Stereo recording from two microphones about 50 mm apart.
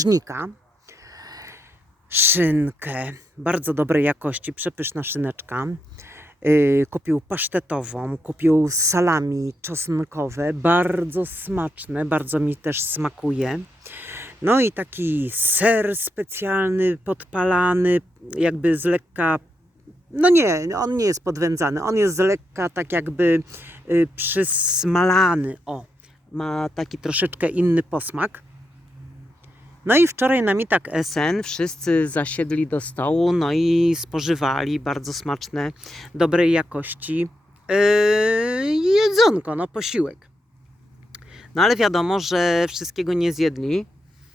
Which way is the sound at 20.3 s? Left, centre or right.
Right.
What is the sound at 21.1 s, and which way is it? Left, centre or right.
Speech, right.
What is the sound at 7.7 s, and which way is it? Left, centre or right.
Speech, right.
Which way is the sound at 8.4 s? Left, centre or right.
Right.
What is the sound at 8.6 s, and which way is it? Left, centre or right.
Speech, right.